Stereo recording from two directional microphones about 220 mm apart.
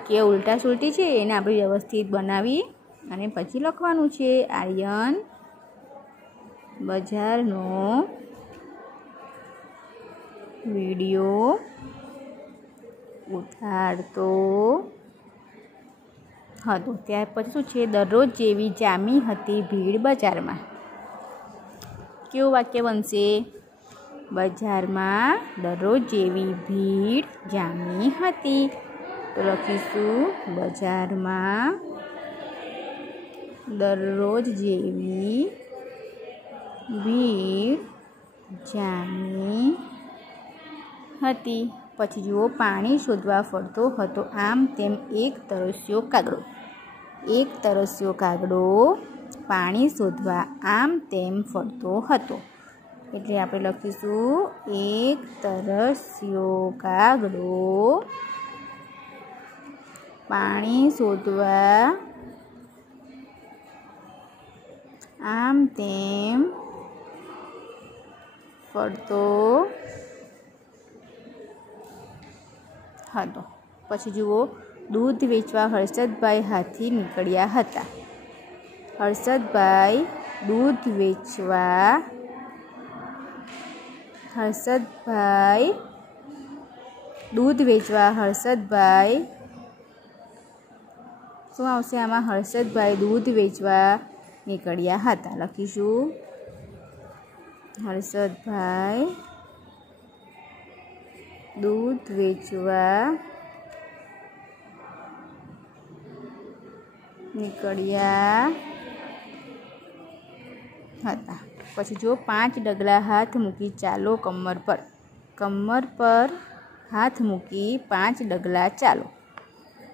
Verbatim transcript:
કે ઉલટા સુલટી છે એને આપણે વ્યવસ્થિત બનાવી અને પછી લખવાનું છે આર્યન બજારનો વિડીયો ઉતારતો હતો. ત્યાર પછી શું છે? દરરોજ જેવી જામી હતી ભીડ બજારમાં. કેવું વાક્ય બનશે? બજારમાં દરરોજ જેવી ભીડ જામી હતી. તો લખીશું બજારમાં દરરોજ જેવી ભીડ જામી હતી. પછી જુઓ, પાણી શોધવા ફરતો હતો આમ તેમ એક તરસ્યો કાગડો. એક તરસ્યો કાગડો પાણી શોધવા આમ તેમ ફરતો હતો. એટલે આપણે લખીશું એક તરસ્યો કાગડો પાણી શોધવા આમ તેમ ફરતો હતો. પછી જુઓ, દૂધ વેચવા હર્ષદભાઈ હાથી નીકળ્યા હતા. હર્ષદભાઈ દૂધ વેચવા હર્ષદભાઈ દૂધ વેચવા હર્ષદભાઈ શું આવશે આમાં? હર્ષદભાઈ દૂધ વેચવા નીકળ્યા હતા. લખીશું હર્ષદભાઈ દૂધ વેચવા નીકળ્યા હતા. પછી જો, પાંચ ડગલા હાથ મૂકી ચાલો કમર પર. કમર પર હાથ મૂકી પાંચ ડગલા ચાલો.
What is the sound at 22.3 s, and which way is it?
Speech, 5° left (ahead or behind).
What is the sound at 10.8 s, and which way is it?
Speech, 10° left (ahead or behind).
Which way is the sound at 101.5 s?
15° left (ahead or behind).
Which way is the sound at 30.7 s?
10° left (ahead or behind).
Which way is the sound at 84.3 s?
15° left (ahead or behind).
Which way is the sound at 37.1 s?
10° left (ahead or behind).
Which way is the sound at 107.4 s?
15° left (ahead or behind).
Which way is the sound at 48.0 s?
15° left (ahead or behind).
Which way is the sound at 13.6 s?
10° left (ahead or behind).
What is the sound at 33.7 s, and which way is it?
A woman's voice, 10° left (ahead or behind).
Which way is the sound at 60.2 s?
15° left (ahead or behind).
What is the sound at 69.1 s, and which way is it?
A woman's voice, 15° left (ahead or behind).